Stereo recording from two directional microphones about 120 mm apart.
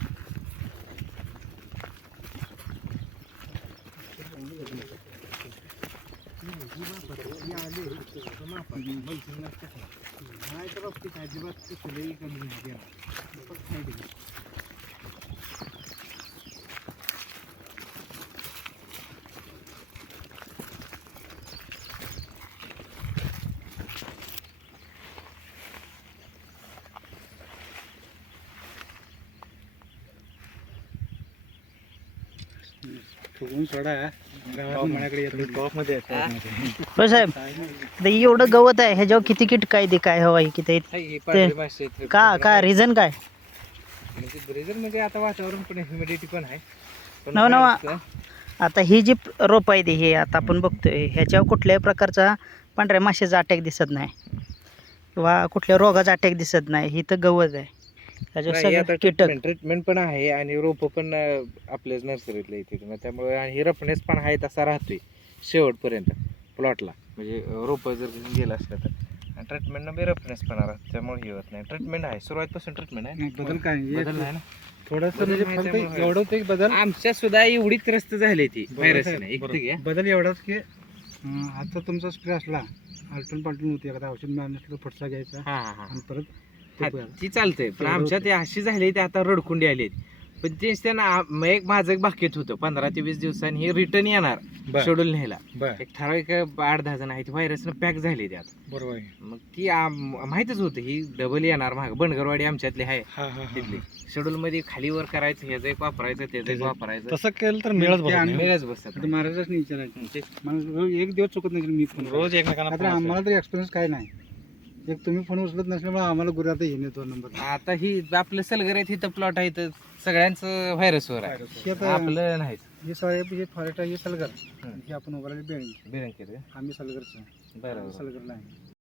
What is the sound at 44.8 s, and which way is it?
Speech, 75° right (ahead or behind).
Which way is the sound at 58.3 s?
55° right (ahead or behind).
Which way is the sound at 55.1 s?
35° right (ahead or behind).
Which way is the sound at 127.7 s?
40° left (ahead or behind).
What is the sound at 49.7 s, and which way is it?
Speech, 30° right (ahead or behind).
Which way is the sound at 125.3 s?
20° left (ahead or behind).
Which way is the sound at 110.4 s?
50° right (ahead or behind).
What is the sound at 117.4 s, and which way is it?
Speech, 20° left (ahead or behind).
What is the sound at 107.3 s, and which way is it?
Speech, 80° right.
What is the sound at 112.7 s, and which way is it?
Speech, 45° right (ahead or behind).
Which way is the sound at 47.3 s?
30° right (ahead or behind).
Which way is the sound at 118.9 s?
Centre (ahead or behind).